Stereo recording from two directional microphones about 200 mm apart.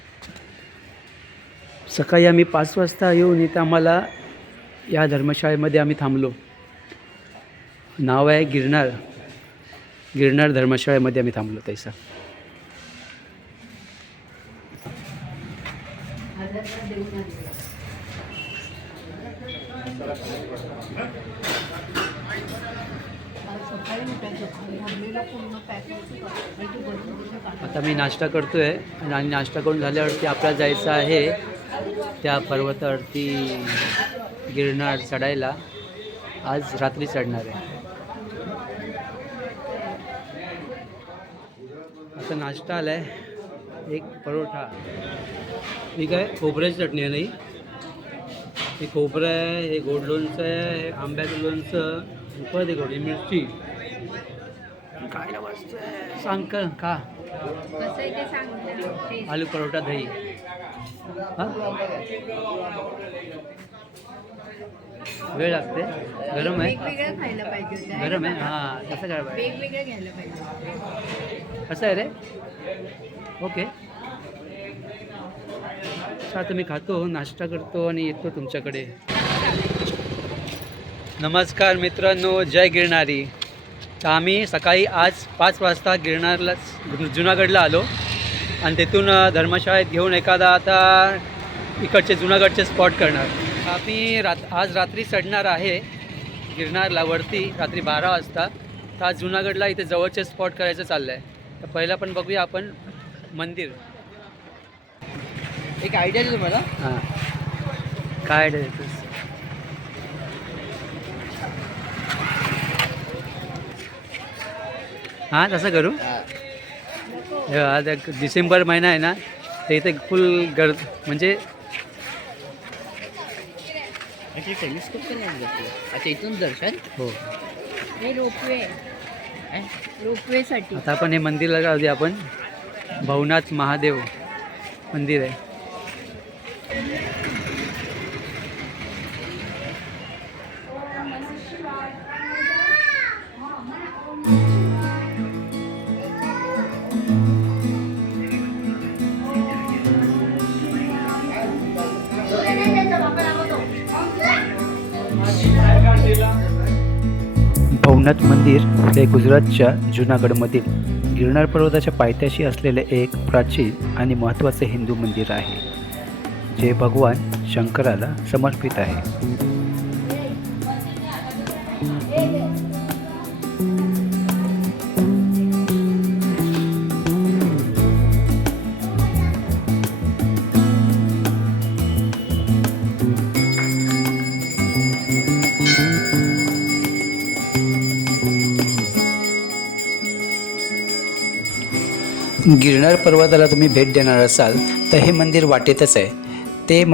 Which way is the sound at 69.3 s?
45° right (ahead or behind).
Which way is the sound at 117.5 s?
Centre (ahead or behind).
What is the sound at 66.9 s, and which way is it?
A woman's voice, 45° right (ahead or behind).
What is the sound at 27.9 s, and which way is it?
Speech, 5° right (ahead or behind).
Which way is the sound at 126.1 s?
50° left (ahead or behind).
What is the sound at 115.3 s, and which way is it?
Speech, centre (ahead or behind).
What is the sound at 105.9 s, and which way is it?
Speech, 50° left (ahead or behind).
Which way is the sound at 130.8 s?
5° left (ahead or behind).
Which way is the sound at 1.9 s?
15° left (ahead or behind).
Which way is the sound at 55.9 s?
Centre (ahead or behind).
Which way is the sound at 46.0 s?
Centre (ahead or behind).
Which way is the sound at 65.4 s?
5° left (ahead or behind).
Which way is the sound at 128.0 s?
60° right (ahead or behind).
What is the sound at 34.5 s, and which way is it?
Speech, centre (ahead or behind).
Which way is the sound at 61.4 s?
5° left (ahead or behind).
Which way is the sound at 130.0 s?
55° right (ahead or behind).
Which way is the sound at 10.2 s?
Centre (ahead or behind).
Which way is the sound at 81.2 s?
Centre (ahead or behind).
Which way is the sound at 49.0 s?
5° left (ahead or behind).